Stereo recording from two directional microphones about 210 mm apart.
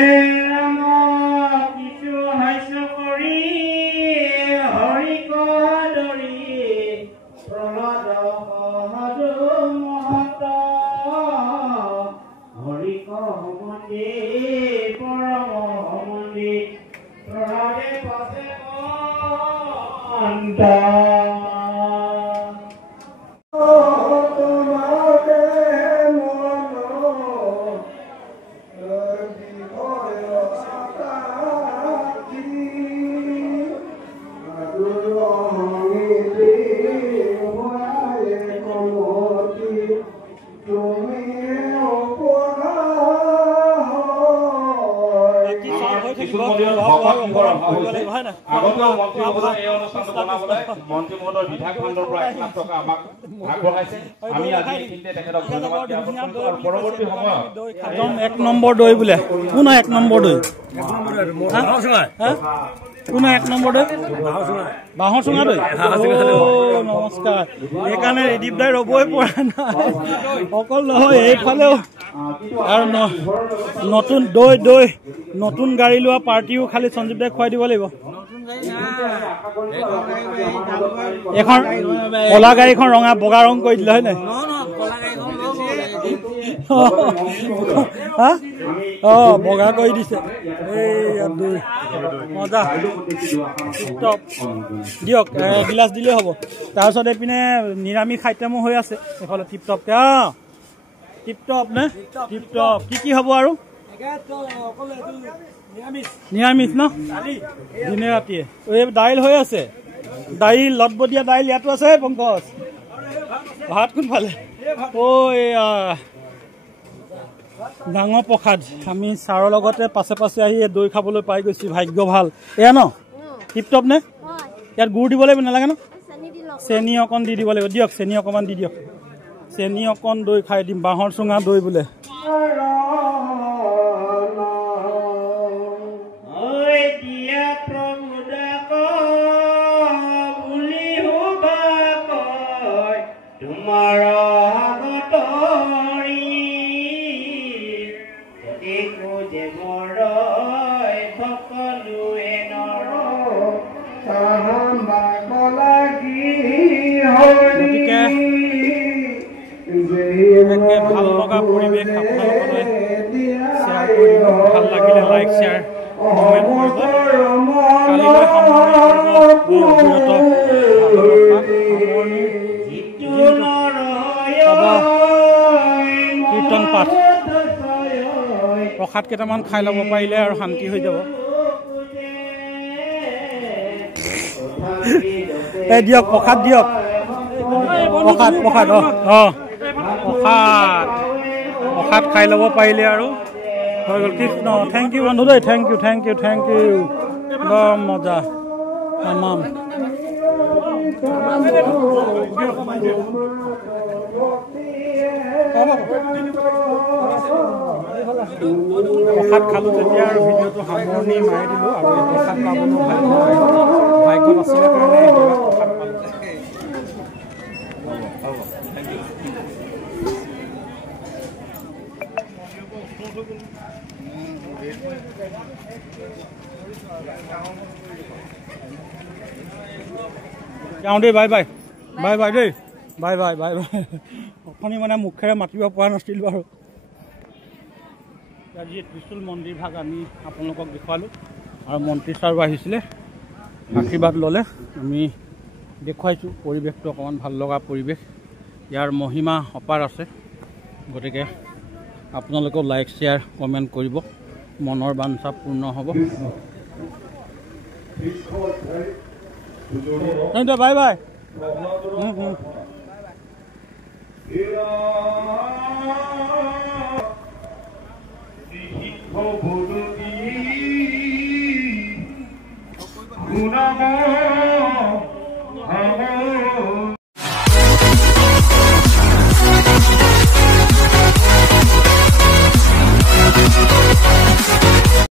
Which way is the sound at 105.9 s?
5° right (ahead or behind).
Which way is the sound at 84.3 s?
15° left (ahead or behind).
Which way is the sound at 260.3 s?
25° right (ahead or behind).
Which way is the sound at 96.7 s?
20° right (ahead or behind).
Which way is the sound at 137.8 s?
40° left (ahead or behind).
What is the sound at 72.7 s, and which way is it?
A man's voice, centre (ahead or behind).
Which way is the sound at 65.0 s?
20° right (ahead or behind).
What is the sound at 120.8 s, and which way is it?
A man's voice, 5° right (ahead or behind).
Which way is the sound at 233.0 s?
15° right (ahead or behind).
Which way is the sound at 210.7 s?
5° left (ahead or behind).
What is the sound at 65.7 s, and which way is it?
A man's voice, 5° right (ahead or behind).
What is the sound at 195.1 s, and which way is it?
A man's voice, 10° left (ahead or behind).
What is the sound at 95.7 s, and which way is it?
Speech, 30° right (ahead or behind).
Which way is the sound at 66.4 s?
25° right (ahead or behind).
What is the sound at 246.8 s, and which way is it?
A man's voice, 5° left (ahead or behind).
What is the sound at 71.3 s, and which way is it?
A man's voice, 20° right (ahead or behind).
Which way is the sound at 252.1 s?
25° right (ahead or behind).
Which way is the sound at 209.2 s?
10° right (ahead or behind).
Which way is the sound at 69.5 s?
20° right (ahead or behind).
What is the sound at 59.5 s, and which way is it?
Speech, 20° right (ahead or behind).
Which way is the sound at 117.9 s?
45° right (ahead or behind).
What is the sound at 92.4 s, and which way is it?
A man's voice, 10° right (ahead or behind).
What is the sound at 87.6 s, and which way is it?
A man's voice, 15° right (ahead or behind).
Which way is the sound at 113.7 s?
5° right (ahead or behind).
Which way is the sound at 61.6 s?
45° left (ahead or behind).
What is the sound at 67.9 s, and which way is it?
A man's voice, centre (ahead or behind).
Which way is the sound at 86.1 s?
25° right (ahead or behind).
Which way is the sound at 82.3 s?
5° right (ahead or behind).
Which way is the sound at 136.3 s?
35° left (ahead or behind).